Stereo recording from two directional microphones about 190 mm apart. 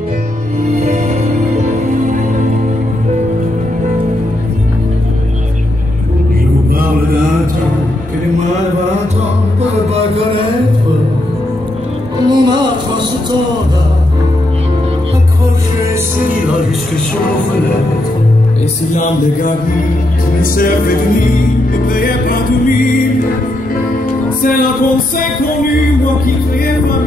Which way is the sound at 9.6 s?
35° right (ahead or behind).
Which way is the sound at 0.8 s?
40° right (ahead or behind).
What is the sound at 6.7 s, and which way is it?
Mantra, 50° right (ahead or behind).